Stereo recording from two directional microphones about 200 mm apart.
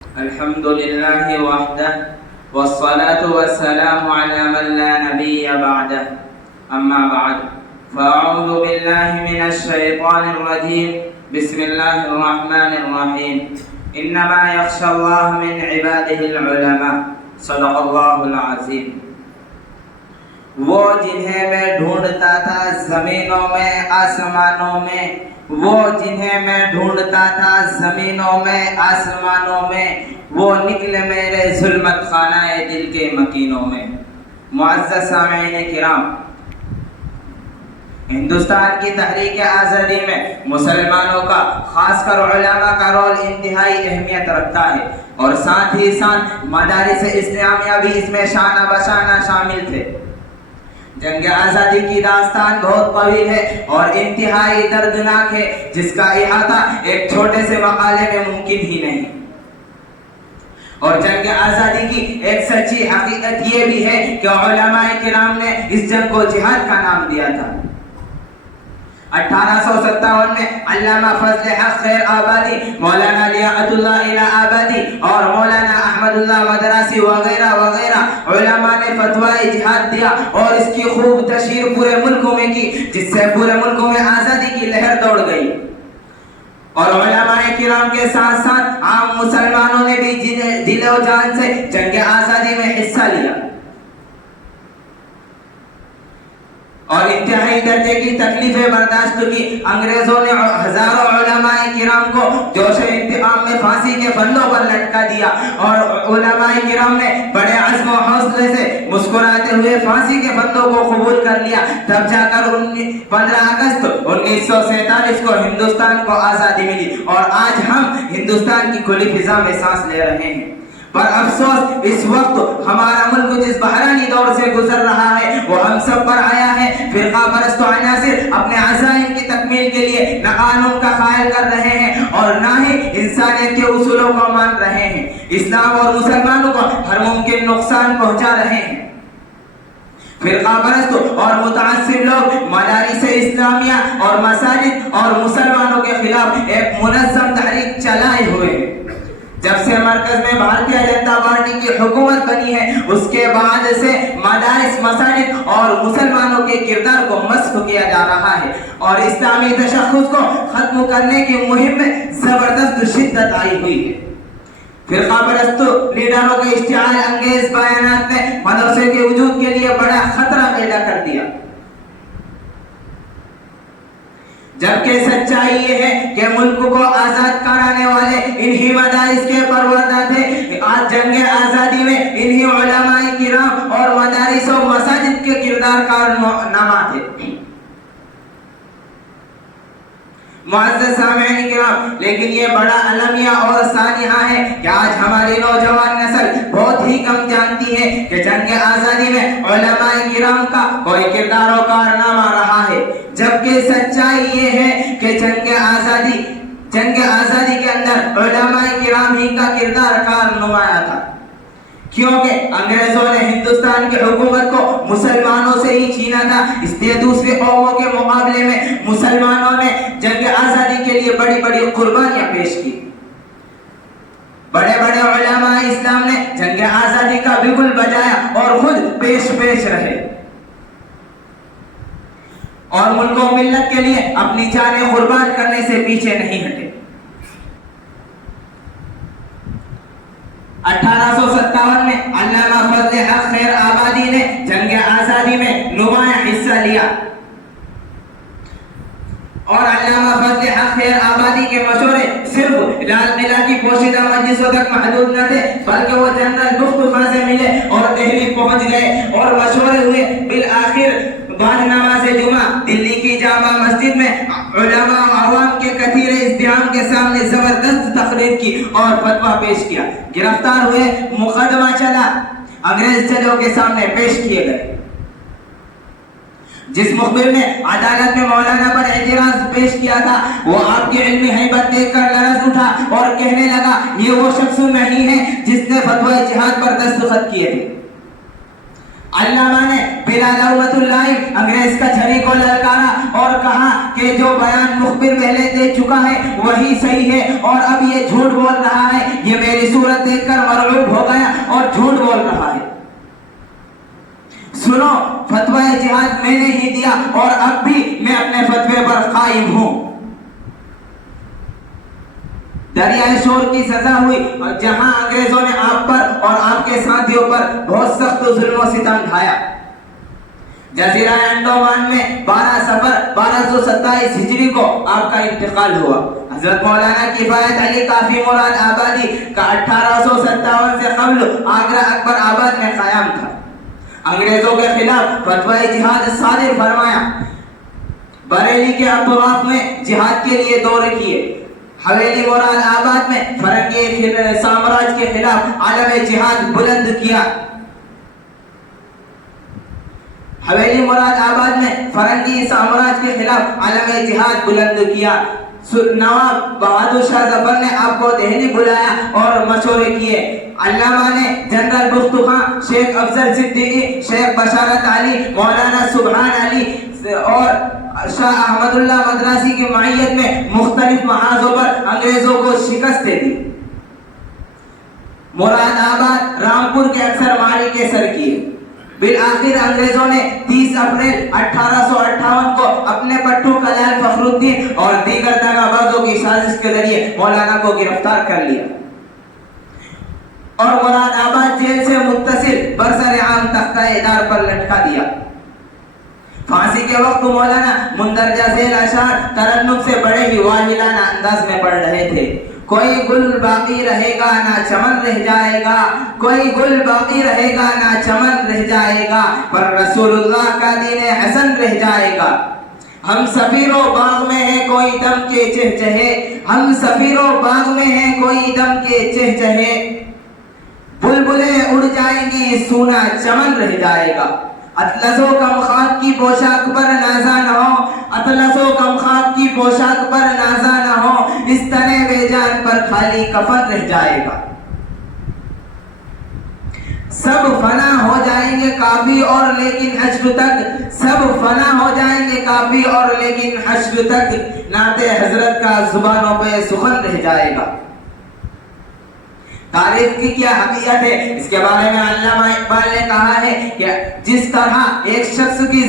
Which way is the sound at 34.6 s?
20° left (ahead or behind).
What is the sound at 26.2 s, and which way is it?
Mantra, 20° left (ahead or behind).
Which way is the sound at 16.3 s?
15° left (ahead or behind).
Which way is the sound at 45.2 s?
20° left (ahead or behind).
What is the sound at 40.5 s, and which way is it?
Mantra, 20° left (ahead or behind).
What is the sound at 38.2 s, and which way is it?
Mantra, 20° left (ahead or behind).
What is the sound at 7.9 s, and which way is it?
Mantra, 15° left (ahead or behind).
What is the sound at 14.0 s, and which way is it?
Speech, 20° left (ahead or behind).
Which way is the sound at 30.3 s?
20° left (ahead or behind).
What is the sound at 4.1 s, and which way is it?
Speech, 20° left (ahead or behind).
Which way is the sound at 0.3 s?
20° left (ahead or behind).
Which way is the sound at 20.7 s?
20° left (ahead or behind).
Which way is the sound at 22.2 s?
20° left (ahead or behind).